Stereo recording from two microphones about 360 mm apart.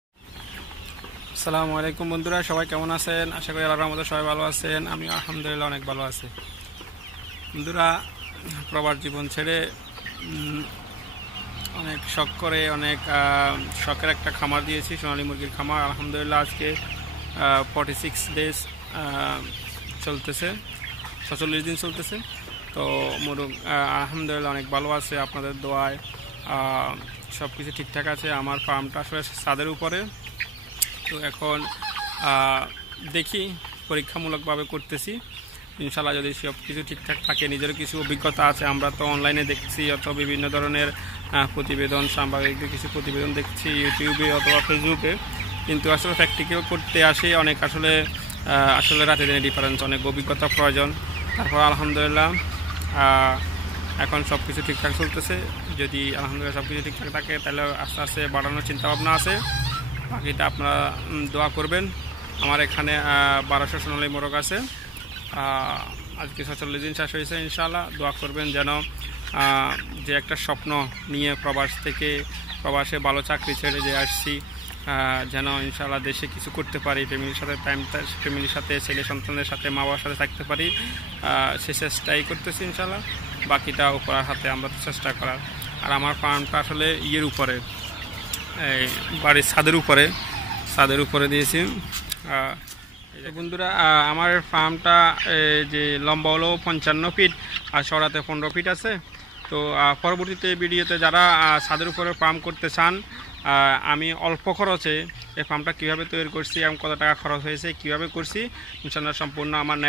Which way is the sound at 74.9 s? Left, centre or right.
Centre.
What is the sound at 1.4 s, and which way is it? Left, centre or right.
Speech, centre.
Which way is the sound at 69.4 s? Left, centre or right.
Centre.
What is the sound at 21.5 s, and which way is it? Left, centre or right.
Speech, right.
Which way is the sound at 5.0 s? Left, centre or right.
Right.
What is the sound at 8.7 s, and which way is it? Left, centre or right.
Speech, right.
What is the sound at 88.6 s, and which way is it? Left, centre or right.
Speech, centre.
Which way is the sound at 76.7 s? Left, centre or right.
Centre.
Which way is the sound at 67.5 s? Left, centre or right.
Centre.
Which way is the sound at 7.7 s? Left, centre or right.
Centre.